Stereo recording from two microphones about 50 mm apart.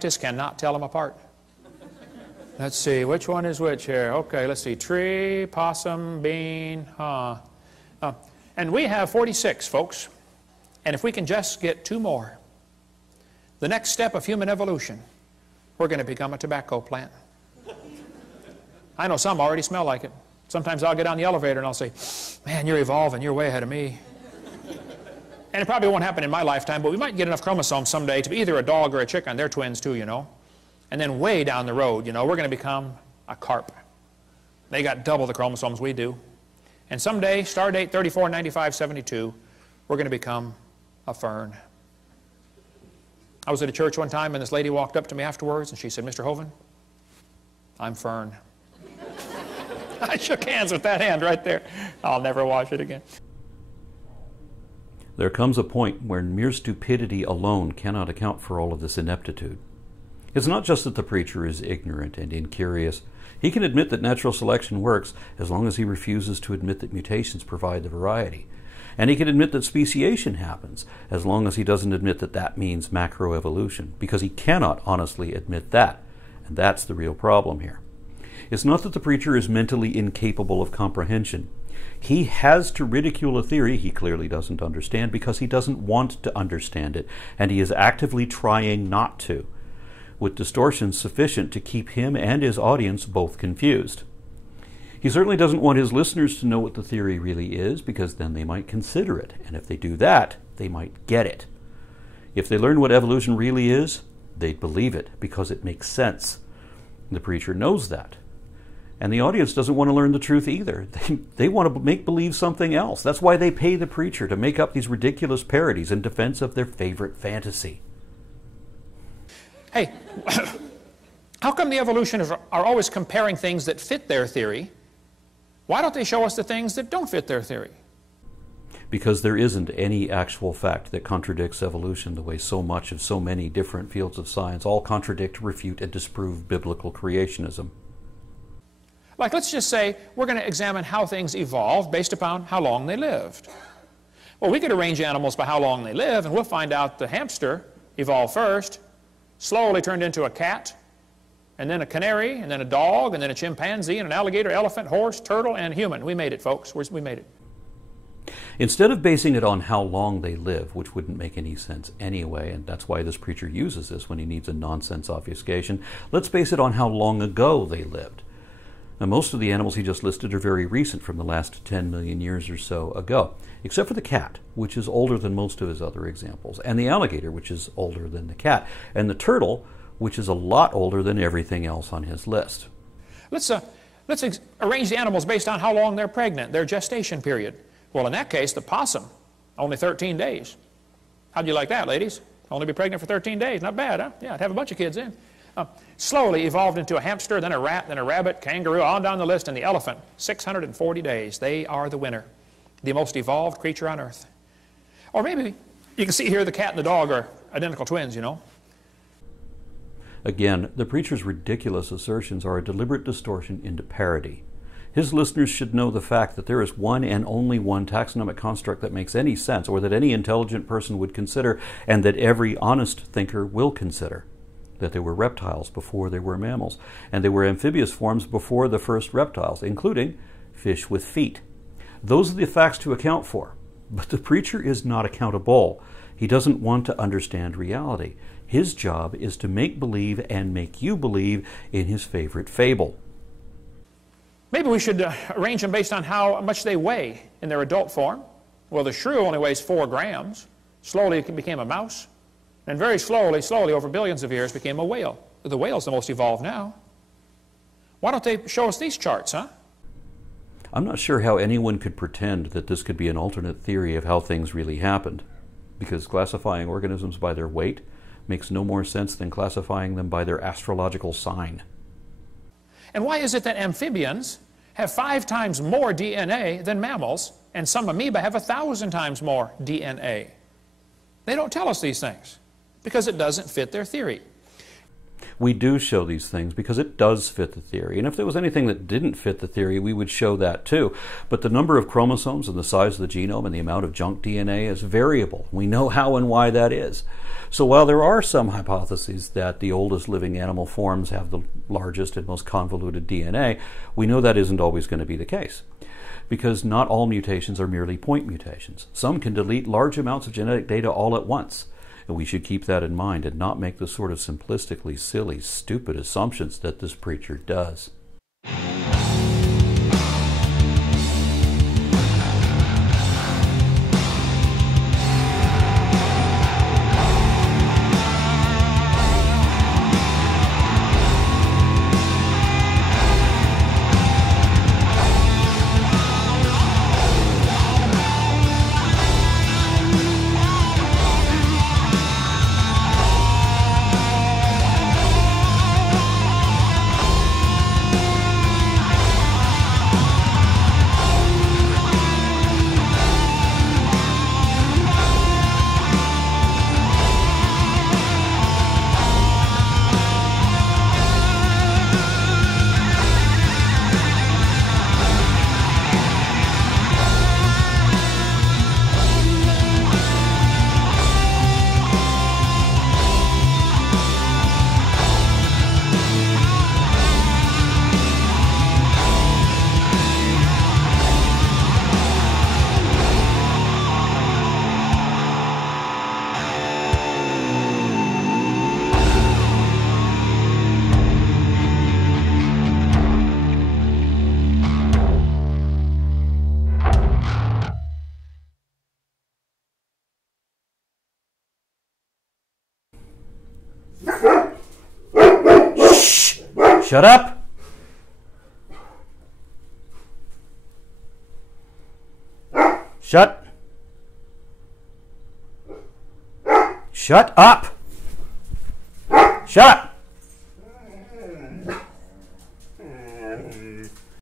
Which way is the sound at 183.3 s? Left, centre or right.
Centre.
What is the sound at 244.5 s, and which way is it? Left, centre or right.
Speech, centre.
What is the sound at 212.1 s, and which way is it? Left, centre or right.
Speech, left.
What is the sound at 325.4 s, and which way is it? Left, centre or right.
Music, centre.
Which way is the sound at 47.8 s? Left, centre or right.
Centre.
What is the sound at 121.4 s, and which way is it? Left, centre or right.
Speech, centre.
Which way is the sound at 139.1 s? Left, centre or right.
Centre.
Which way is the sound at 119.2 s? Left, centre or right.
Centre.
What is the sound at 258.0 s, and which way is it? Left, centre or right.
Speech, centre.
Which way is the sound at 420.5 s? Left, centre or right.
Centre.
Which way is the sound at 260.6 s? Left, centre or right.
Left.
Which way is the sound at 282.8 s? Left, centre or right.
Centre.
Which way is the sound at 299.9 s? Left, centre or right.
Left.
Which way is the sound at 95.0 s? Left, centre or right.
Left.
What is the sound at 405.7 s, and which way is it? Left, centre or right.
Dog, left.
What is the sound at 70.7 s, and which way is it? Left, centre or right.
Speech, left.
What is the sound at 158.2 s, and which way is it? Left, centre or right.
Speech, left.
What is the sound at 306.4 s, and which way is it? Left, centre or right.
Speech, left.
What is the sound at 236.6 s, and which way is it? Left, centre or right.
Speech, left.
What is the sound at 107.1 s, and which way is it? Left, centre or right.
Speech, left.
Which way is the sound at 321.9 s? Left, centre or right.
Centre.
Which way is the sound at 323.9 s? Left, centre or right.
Centre.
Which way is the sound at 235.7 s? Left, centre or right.
Left.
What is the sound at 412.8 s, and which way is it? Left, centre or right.
Dog, left.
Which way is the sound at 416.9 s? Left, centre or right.
Left.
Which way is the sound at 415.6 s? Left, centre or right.
Centre.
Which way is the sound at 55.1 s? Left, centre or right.
Left.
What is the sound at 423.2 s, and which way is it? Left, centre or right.
Music, centre.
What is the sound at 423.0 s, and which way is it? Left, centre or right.
Dog, right.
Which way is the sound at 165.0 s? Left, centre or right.
Left.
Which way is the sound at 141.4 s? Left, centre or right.
Centre.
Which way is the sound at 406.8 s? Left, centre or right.
Left.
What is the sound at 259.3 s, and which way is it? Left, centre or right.
Speech, centre.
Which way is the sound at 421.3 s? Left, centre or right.
Centre.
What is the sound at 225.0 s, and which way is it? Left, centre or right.
Speech, left.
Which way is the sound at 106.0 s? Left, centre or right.
Left.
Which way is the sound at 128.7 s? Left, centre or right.
Left.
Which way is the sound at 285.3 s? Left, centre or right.
Left.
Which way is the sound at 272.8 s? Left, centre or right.
Centre.